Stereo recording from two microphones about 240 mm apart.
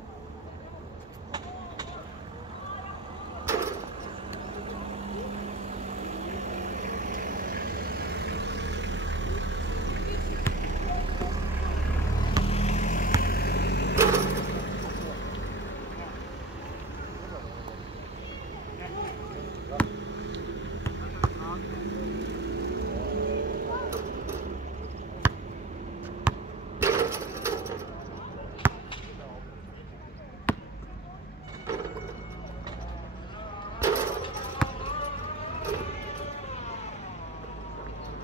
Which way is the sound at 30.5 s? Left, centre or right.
Centre.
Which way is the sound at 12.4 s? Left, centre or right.
Left.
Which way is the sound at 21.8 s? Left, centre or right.
Right.